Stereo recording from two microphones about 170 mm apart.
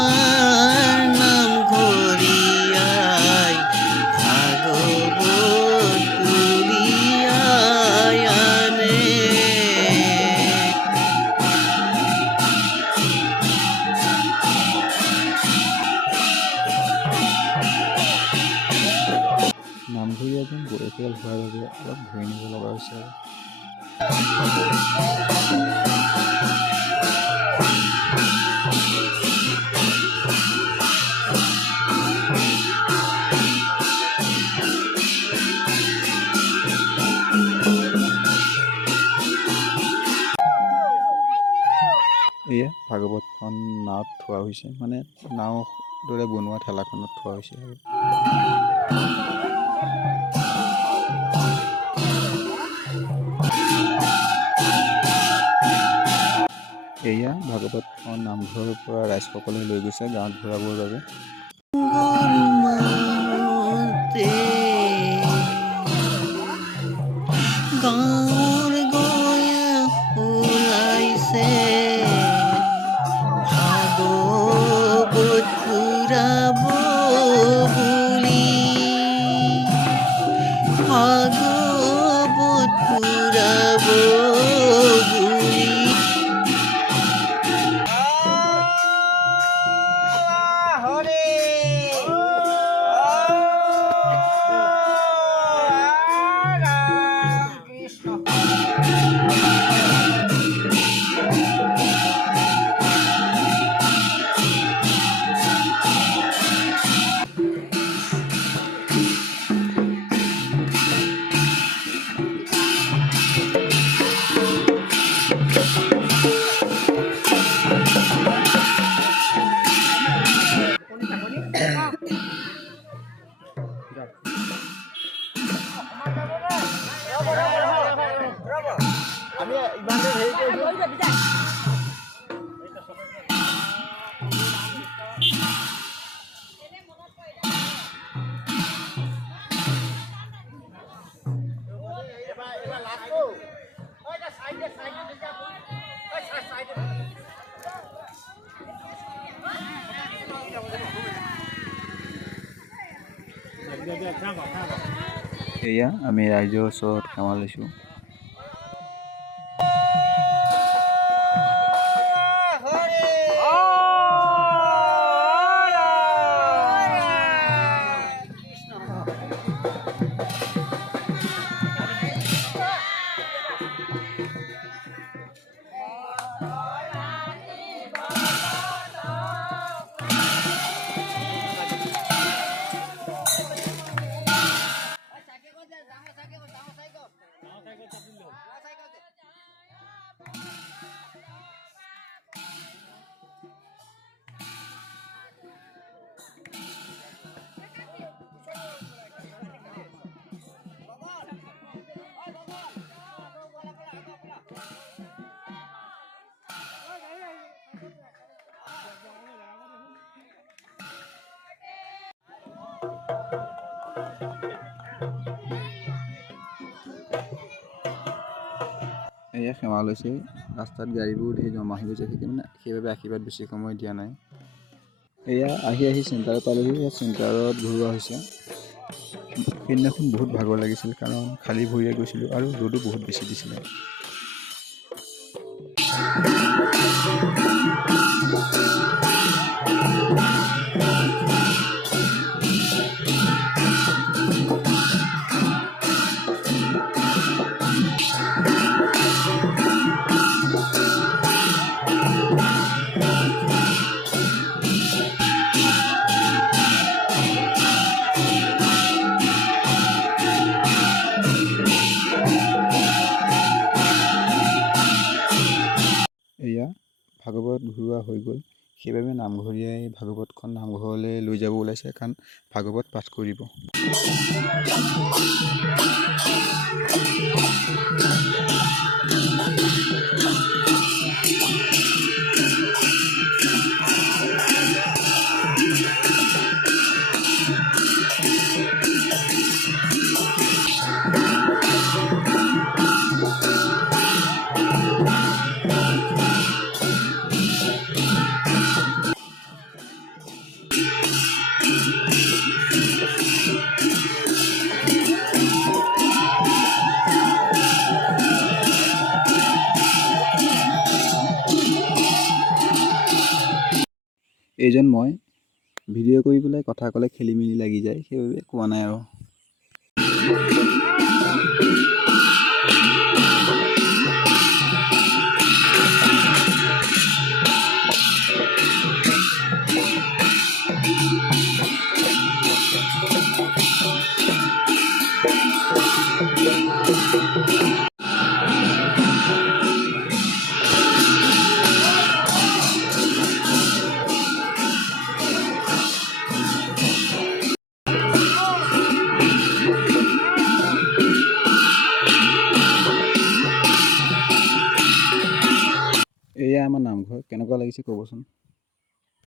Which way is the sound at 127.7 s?
50° right (ahead or behind).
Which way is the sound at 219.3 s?
45° left (ahead or behind).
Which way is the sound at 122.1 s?
Centre (ahead or behind).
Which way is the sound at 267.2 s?
35° left (ahead or behind).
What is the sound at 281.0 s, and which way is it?
Music, 55° left (ahead or behind).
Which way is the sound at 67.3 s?
Centre (ahead or behind).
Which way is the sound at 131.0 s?
20° right (ahead or behind).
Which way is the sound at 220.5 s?
15° left (ahead or behind).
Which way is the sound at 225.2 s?
35° left (ahead or behind).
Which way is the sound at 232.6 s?
45° left (ahead or behind).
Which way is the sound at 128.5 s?
5° left (ahead or behind).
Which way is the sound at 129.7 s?
5° left (ahead or behind).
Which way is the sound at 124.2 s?
Centre (ahead or behind).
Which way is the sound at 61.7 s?
Centre (ahead or behind).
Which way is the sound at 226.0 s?
25° left (ahead or behind).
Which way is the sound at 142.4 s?
5° right (ahead or behind).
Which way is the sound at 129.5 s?
25° right (ahead or behind).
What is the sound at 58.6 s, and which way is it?
Speech, 35° left (ahead or behind).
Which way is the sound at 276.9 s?
40° left (ahead or behind).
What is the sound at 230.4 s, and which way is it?
Speech, 70° left (ahead or behind).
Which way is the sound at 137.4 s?
5° right (ahead or behind).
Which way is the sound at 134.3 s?
15° right (ahead or behind).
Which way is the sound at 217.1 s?
10° left (ahead or behind).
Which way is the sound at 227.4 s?
15° left (ahead or behind).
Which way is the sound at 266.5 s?
50° left (ahead or behind).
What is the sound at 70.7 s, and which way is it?
Music, centre (ahead or behind).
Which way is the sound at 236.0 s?
Centre (ahead or behind).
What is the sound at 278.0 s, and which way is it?
Music, 40° left (ahead or behind).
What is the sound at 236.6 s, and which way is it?
Music, 15° left (ahead or behind).